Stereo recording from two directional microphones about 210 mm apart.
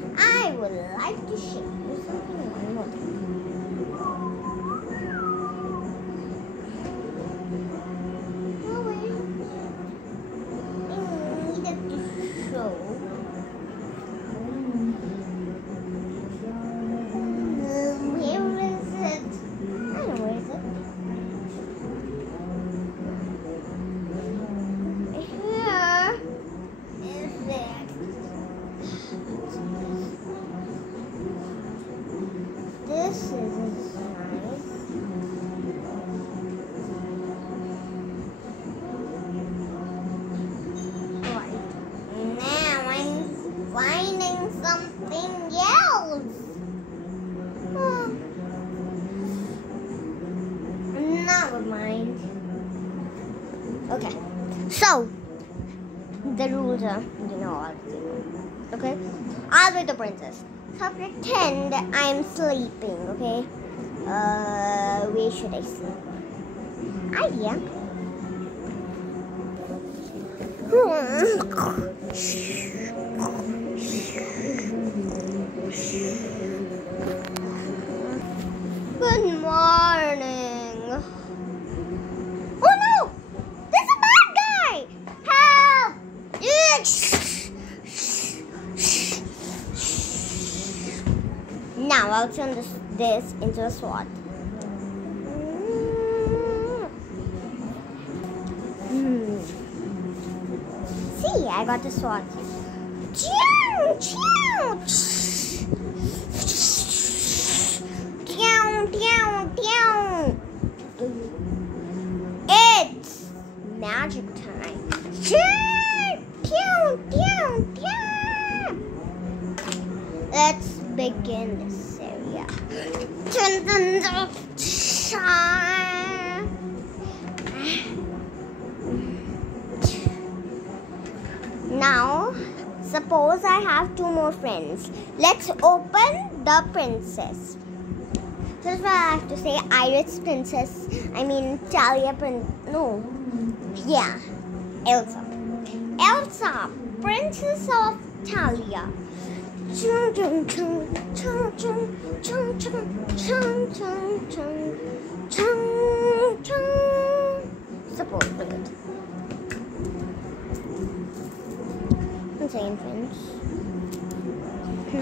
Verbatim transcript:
I would like to show you something one more time. This is nice. Right. Now I'm finding something else. Oh. Never mind. Okay. So the rules are, you know, all you know. Okay. I'll be the princess. So pretend I'm sleeping, okay? Uh, where should I sleep? Idea. Good morning. Oh no! There's a bad guy! Help! Now I'll turn this, this into a sword. Hmm. See, I got the sword. Chow, chow, chow, chow, chow. It's magic time. Chow, chow, chow, chow. Let's begin this area. Dun, dun, dun. Now, suppose I have two more friends. Let's open the princess. That's what I have to say. Iris princess. I mean, Talia princess. No. Yeah. Elsa. Elsa, princess of Talia. Chung, chung, chung, chung, chung, chung, chung, chung, chung, chung, chung, chung. Suppose it. Insane friends.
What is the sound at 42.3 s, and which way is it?
Babbling, 20° left (ahead or behind).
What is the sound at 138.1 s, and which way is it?
A child's voice, 5° left (ahead or behind).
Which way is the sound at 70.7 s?
5° left (ahead or behind).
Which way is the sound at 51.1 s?
20° left (ahead or behind).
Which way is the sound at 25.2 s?
20° left (ahead or behind).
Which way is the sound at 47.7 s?
20° left (ahead or behind).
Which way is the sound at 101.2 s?
5° left (ahead or behind).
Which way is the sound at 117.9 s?
Centre (ahead or behind).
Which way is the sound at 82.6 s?
5° left (ahead or behind).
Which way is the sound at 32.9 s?
20° left (ahead or behind).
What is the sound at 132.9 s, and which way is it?
A woman's voice, 10° left (ahead or behind).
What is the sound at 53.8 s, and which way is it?
Vehicle, 15° left (ahead or behind).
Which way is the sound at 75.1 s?
5° left (ahead or behind).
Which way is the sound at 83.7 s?
5° left (ahead or behind).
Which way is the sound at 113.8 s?
Centre (ahead or behind).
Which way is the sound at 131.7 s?
5° left (ahead or behind).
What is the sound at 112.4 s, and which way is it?
Babbling, centre (ahead or behind).